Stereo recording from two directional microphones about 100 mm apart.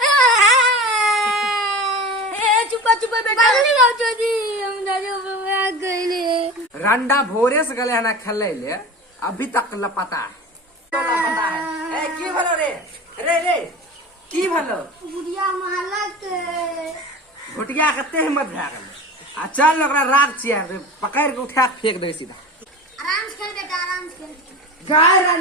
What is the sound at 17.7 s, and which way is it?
Speech, 15° left (ahead or behind).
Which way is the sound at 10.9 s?
15° right (ahead or behind).